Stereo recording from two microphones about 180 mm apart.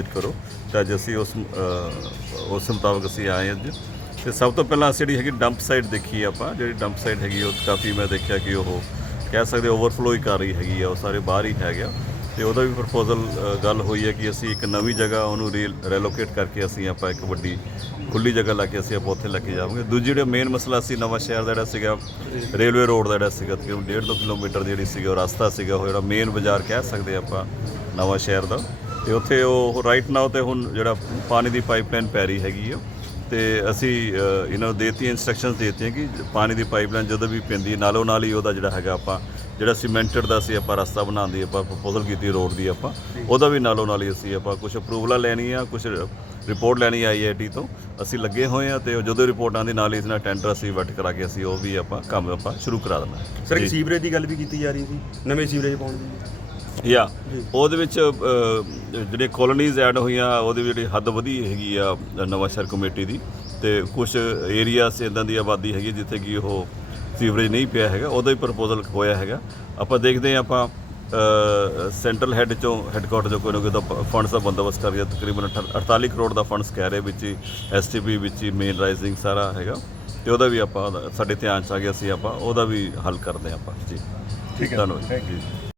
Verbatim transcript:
ਕਰੋ ਤਾਂ ਅੱਜ ਅਸੀਂ ਉਸ ਉਸ ਮੁਤਾਬਕ ਅਸੀਂ ਆਏ ਅੱਜ। ਤੇ ਸਭ ਤੋਂ ਪਹਿਲਾਂ ਜਿਹੜੀ ਹੈਗੀ ਡੰਪ ਸਾਈਡ ਦੇਖੀ ਆਪਾਂ, ਜਿਹੜੀ ਡੰਪ ਸਾਈਡ ਹੈਗੀ ਉਹ ਕਾਫੀ ਮੈਂ ਦੇਖਿਆ ਕਿ ਉਹ ਕਹਿ ਸਕਦੇ ਓਵਰਫਲੋ ਹੀ ਕਰ ਰਹੀ ਹੈਗੀ ਆ, ਉਹ ਸਾਰੇ ਬਾਹਰ ਹੀ ਹੈ ਗਿਆ। ਤੇ ਉਹਦਾ ਵੀ ਪ੍ਰਪੋਜ਼ਲ ਗੱਲ ਹੋਈ ਹੈ ਕਿ ਅਸੀਂ ਇੱਕ ਨਵੀਂ ਜਗ੍ਹਾ ਉਹਨੂੰ ਰੀ ਰੈਲੋਕੇਟ ਕਰਕੇ ਅਸੀਂ ਆਪਾਂ ਇੱਕ ਵੱਡੀ ਖੁੱਲ੍ਹੀ ਜਗ੍ਹਾ ਲਾ ਕੇ ਅਸੀਂ ਆਪਾਂ ਉੱਥੇ ਲੈ ਕੇ ਜਾਵਾਂਗੇ। ਦੂਜੀ ਜਿਹੜਾ ਮੇਨ ਮਸਲਾ ਸੀ ਨਵਾਂ ਸ਼ਹਿਰ ਦਾ ਜਿਹੜਾ ਸੀਗਾ ਰੇਲਵੇ ਰੋਡ ਦਾ ਜਿਹੜਾ ਸੀਗਾ ਤਕਰੀਬਨ ਡੇਢ ਦੋ ਕਿਲੋਮੀਟਰ ਦੀ ਜਿਹੜੀ ਸੀਗਾ ਉਹ ਰਸਤਾ ਸੀਗਾ, ਉਹ ਜਿਹੜਾ ਮੇਨ ਬਾਜ਼ਾਰ ਕਹਿ ਸਕਦੇ ਆਪਾਂ ਨਵਾਂ ਸ਼ਹਿਰ ਦਾ। ਅਤੇ ਉੱਥੇ ਉਹ ਰਾਈਟ ਨਾਓ ਤੇ ਹੁਣ ਜਿਹੜਾ ਪਾਣੀ ਦੀ ਪਾਈਪਲਾਈਨ ਪੈ ਰਹੀ ਹੈਗੀ ਆ, ਅਤੇ ਅਸੀਂ ਇਹਨਾਂ ਨੂੰ ਦੇਤੀਆਂ ਇੰਸਟਰਕਸ਼ਨਸ ਦੇਤੀਆਂ ਕਿ ਪਾਣੀ ਦੀ ਪਾਈਪਲਾਈਨ ਜਦੋਂ ਵੀ ਪੈਂਦੀ ਨਾਲੋਂ ਨਾਲ ਹੀ ਉਹਦਾ ਜਿਹੜਾ ਹੈਗਾ ਆਪਾਂ ਜਿਹੜਾ ਸੀਮੈਂਟਡ ਦਾ ਸੀ ਆਪਾਂ ਰਸਤਾ ਬਣਾਉਣ ਦੀ ਆਪਾਂ ਪ੍ਰਪੋਜ਼ਲ ਕੀਤੀ ਰੋਡ ਦੀ, ਆਪਾਂ ਉਹਦਾ ਵੀ ਨਾਲੋਂ ਨਾਲ ਹੀ ਅਸੀਂ ਆਪਾਂ ਕੁਛ ਅਪਰੂਵਲਾਂ ਲੈਣੀ ਆ, ਕੁਛ ਰਿਪੋਰਟ ਲੈਣੀ ਆਈ ਆਈ ਟੀ ਤੋਂ ਅਸੀਂ ਲੱਗੇ ਹੋਏ ਹਾਂ। ਅਤੇ ਜਦੋਂ ਰਿਪੋਰਟ ਆਉਂਦੀ ਨਾਲ ਹੀ ਇਸ ਨਾਲ ਟੈਂਡਰ ਅਸੀਂ ਵੱਟ ਕਰਾ ਕੇ ਅਸੀਂ ਉਹ ਵੀ ਆਪਾਂ ਕੰਮ ਆਪਾਂ ਸ਼ੁਰੂ ਕਰਾ ਦੇਣਾ। ਸਰ ਇੱਕ ਸੀਵਰੇਜ ਦੀ ਗੱਲ ਵੀ ਕੀਤੀ ਜਾ ਰਹੀ ਸੀ, ਨਵੇਂ ਸੀਵਰੇਜ ਪਾਉਣ ਦੀ ਜਾਂ ਉਹਦੇ ਵਿੱਚ ਜਿਹੜੇ ਕੋਲੋਨੀਜ਼ ਐਡ ਹੋਈਆਂ ਉਹਦੀ ਜਿਹੜੀ ਹੱਦ ਵਧੀ ਹੈਗੀ ਆ ਨਵਾਂ ਸ਼ਹਿਰ ਕਮੇਟੀ ਦੀ, ਅਤੇ ਕੁਛ ਏਰੀਆਸ ਇੱਦਾਂ ਦੀ ਆਬਾਦੀ ਹੈਗੀ ਜਿੱਥੇ ਕਿ ਉਹ ਸੀਵਰੇਜ ਨਹੀਂ ਪਿਆ ਹੈਗਾ, ਉਹਦਾ ਵੀ ਪ੍ਰਪੋਜ਼ਲ ਹੋਇਆ ਹੈਗਾ। ਆਪਾਂ ਦੇਖਦੇ ਹਾਂ ਆਪਾਂ ਸੈਂਟਰਲ ਹੈੱਡ 'ਚੋਂ ਹੈੱਡਕੁਆਟਰ 'ਚੋਂ ਕੋਈ ਨਾ ਕੋਈ ਤਾਂ ਫੰਡਸ ਦਾ ਬੰਦੋਬਸਤ ਕਰ ਗਿਆ, ਤਕਰੀਬਨ ਅਠਤਾਲੀ ਕਰੋੜ ਦਾ ਫੰਡਸ ਕਹਿ ਰਹੇ ਵਿੱਚ ਹੀ ਐਸ ਟੀ ਪੀ ਵਿੱਚ ਹੀ ਮੇਨ ਰਾਈਜ਼ਿੰਗ ਸਾਰਾ ਹੈਗਾ, ਅਤੇ ਉਹਦਾ ਵੀ ਆਪਾਂ ਸਾਡੇ ਧਿਆਨ 'ਚ ਆ ਗਿਆ, ਅਸੀਂ ਆਪਾਂ ਉਹਦਾ ਵੀ ਹੱਲ ਕਰਦੇ ਹਾਂ ਆਪਾਂ ਜੀ। ਠੀਕ ਹੈ, ਧੰਨਵਾਦ ਜੀ।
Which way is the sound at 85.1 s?
60° left (ahead or behind).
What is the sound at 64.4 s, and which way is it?
Speech, 10° left (ahead or behind).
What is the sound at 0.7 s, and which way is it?
Speech, 10° left (ahead or behind).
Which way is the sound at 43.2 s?
5° left (ahead or behind).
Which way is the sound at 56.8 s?
5° left (ahead or behind).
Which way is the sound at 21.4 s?
5° left (ahead or behind).